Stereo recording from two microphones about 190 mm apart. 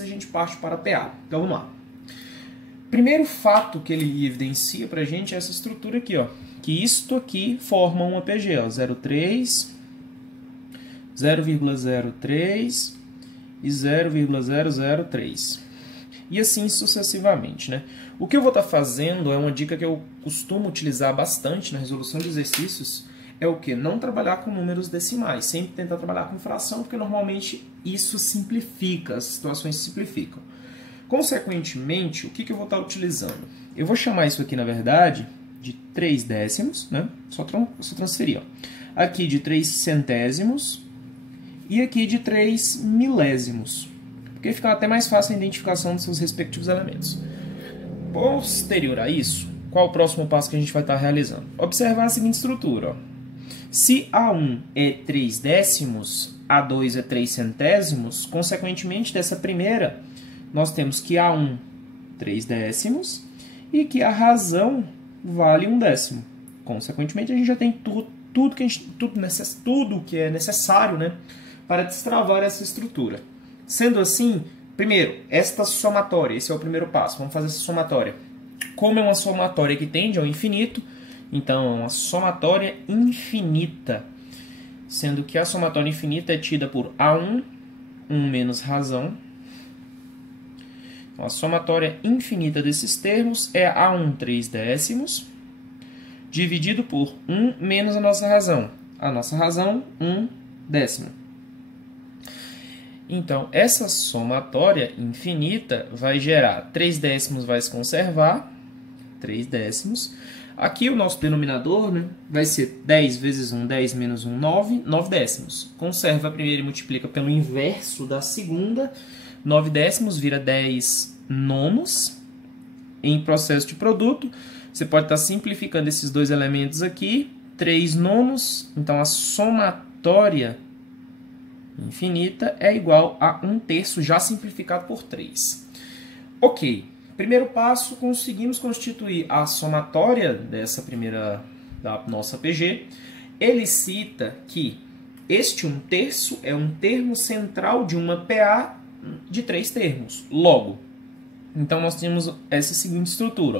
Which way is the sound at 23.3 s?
65° left (ahead or behind).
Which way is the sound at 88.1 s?
40° left (ahead or behind).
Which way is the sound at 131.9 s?
60° left (ahead or behind).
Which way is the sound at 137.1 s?
60° left (ahead or behind).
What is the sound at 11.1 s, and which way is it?
Speech, 45° left (ahead or behind).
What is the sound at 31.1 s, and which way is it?
Speech, 60° left (ahead or behind).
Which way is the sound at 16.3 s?
45° left (ahead or behind).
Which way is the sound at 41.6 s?
50° left (ahead or behind).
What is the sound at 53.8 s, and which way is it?
A woman's voice, 50° left (ahead or behind).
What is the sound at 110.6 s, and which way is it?
Speech, 60° left (ahead or behind).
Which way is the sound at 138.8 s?
60° left (ahead or behind).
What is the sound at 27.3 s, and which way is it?
Speech, 60° left (ahead or behind).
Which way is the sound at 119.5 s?
60° left (ahead or behind).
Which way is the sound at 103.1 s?
50° left (ahead or behind).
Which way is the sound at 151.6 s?
50° left (ahead or behind).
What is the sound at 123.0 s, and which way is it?
Speech, 60° left (ahead or behind).